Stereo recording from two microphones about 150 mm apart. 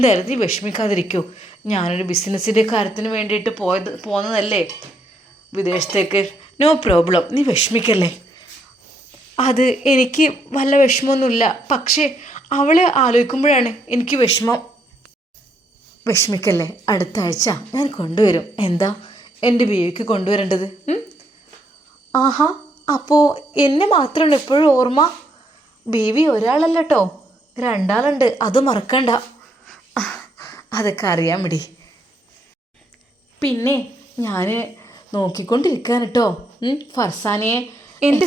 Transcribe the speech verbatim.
ധൃതി വിഷമിക്കാതിരിക്കൂ. ഞാനൊരു ബിസിനസ്സിൻ്റെ കാര്യത്തിന് വേണ്ടിയിട്ട് പോയത് പോകുന്നതല്ലേ വിദേശത്തേക്ക്. നോ പ്രോബ്ലം, നീ വിഷമിക്കല്ലേ. അത് എനിക്ക് വല്ല വിഷമമൊന്നുമില്ല, പക്ഷേ അവളെ ആലോചിക്കുമ്പോഴാണ് എനിക്ക് വിഷമം. വിഷമിക്കല്ലേ, അടുത്ത ആഴ്ച ഞാൻ കൊണ്ടുവരും. എന്താ എൻ്റെ ബേബിക്ക് കൊണ്ടുവരേണ്ടത്? ആഹാ, അപ്പോൾ എന്നെ മാത്രമാണ് എപ്പോഴും ഓർമ്മ. ബേബി ഒരാളല്ല കേട്ടോ, രണ്ടാളുണ്ട്, അത് മറക്കണ്ട. അതൊക്കെ അറിയാൻ വേണ്ടി പിന്നെ ഞാൻ നോക്കിക്കൊണ്ടിരിക്കാൻ കേട്ടോ ഫർസാനയെ. എൻ്റെ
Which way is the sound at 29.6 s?
5° left (ahead or behind).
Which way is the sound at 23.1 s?
30° left (ahead or behind).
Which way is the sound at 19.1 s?
35° left (ahead or behind).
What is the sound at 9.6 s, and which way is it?
Speech, 50° left (ahead or behind).